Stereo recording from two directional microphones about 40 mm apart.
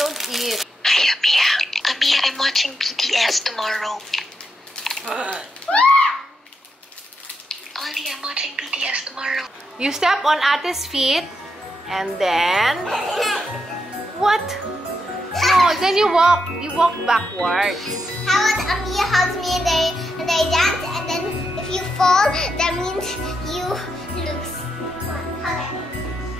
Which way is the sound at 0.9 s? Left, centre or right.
Centre.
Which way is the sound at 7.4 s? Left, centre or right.
Centre.